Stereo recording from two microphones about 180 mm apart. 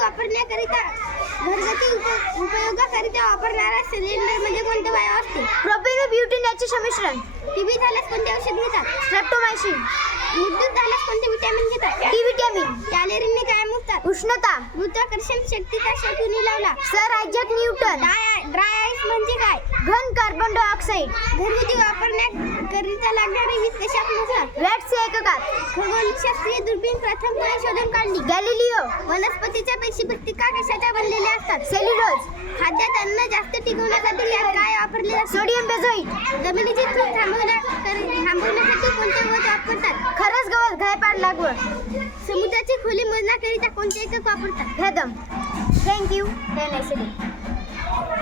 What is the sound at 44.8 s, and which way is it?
Speech, 15° left (ahead or behind).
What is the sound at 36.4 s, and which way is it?
A child's voice, 60° left (ahead or behind).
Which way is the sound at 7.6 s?
65° left (ahead or behind).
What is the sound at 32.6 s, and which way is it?
A child's voice, 60° left (ahead or behind).